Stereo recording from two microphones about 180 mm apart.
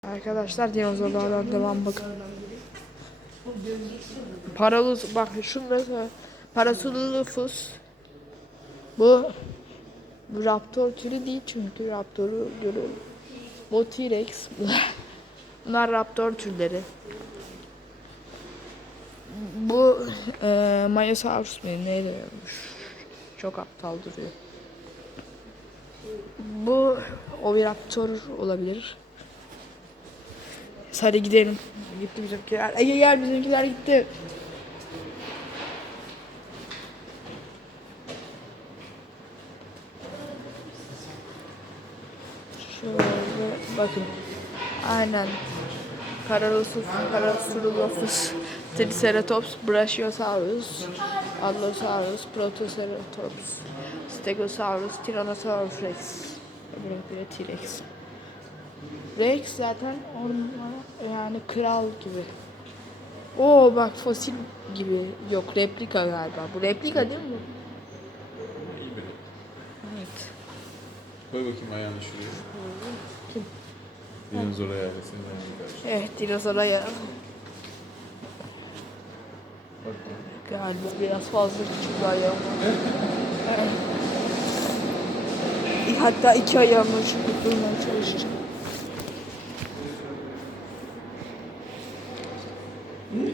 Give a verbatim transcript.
Arkadaşlar dinozorlardan devam bakın. Paralos bak şu mesela Parasaurolophus. Bu bu raptor türü değil çünkü raptoru görüyorum. Bu T-Rex. Bunlar raptor türleri. Bu e, Mayasaurus mi neydi? Çok aptal duruyor. Bu Oviraptor olabilir. Hadi gidelim. Gitti bizimkiler. Ege gel, bizimkiler gitti. Şöyle bakın. Aynen. Parasaurolophus, Triceratops, Brachiosaurus, Allosaurus, Protoceratops, Stegosaurus, Tyrannosaurus Rex. Böyle T-Rex. Rex zaten yani kral gibi. Oo bak fosil gibi. Yok replika galiba. Bu replika değil mi? Evet. Koy bakayım ayağını şuraya. Kim? Dinozor ayağı. Evet dinozor ayağı. Galiba biraz fazla küçük ayağım var. Hatta iki ayağımla çıkıp durmaya çalışacağım.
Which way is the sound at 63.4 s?
30° left (ahead or behind).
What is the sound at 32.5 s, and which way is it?
A woman's voice, 10° left (ahead or behind).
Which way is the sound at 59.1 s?
25° left (ahead or behind).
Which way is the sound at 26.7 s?
15° left (ahead or behind).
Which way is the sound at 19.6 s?
15° left (ahead or behind).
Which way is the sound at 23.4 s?
5° left (ahead or behind).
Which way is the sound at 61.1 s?
30° left (ahead or behind).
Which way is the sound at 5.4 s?
20° left (ahead or behind).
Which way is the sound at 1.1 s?
20° left (ahead or behind).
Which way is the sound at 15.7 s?
10° left (ahead or behind).